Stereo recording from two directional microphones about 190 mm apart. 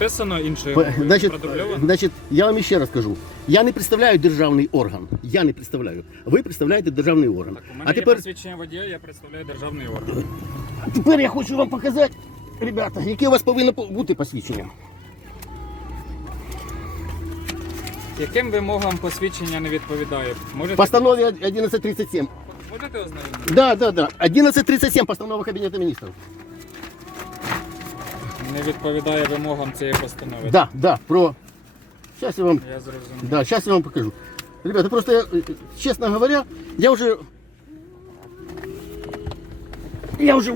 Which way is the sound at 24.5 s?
35° left (ahead or behind).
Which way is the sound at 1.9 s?
20° left (ahead or behind).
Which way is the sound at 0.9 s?
20° left (ahead or behind).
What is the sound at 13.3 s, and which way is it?
Speech, 35° left (ahead or behind).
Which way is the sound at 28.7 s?
30° left (ahead or behind).